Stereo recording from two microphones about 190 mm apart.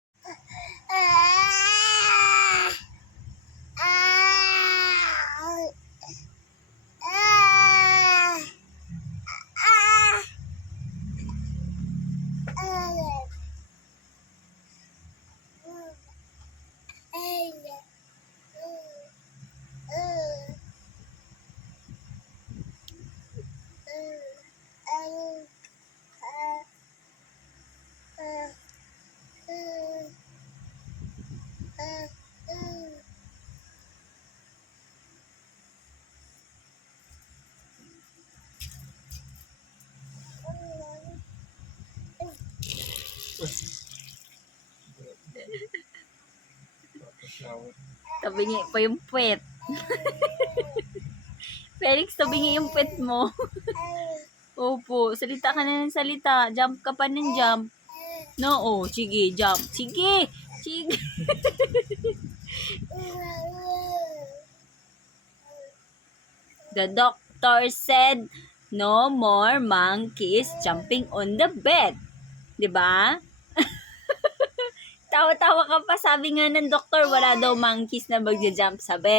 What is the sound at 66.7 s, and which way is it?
Speech, 25° left (ahead or behind).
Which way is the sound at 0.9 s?
15° left (ahead or behind).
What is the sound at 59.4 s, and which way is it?
Speech, 25° left (ahead or behind).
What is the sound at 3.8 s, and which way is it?
Baby cry, 15° left (ahead or behind).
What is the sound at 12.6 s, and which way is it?
Music, 10° left (ahead or behind).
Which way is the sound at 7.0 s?
15° left (ahead or behind).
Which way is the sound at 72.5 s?
25° left (ahead or behind).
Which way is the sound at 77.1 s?
30° left (ahead or behind).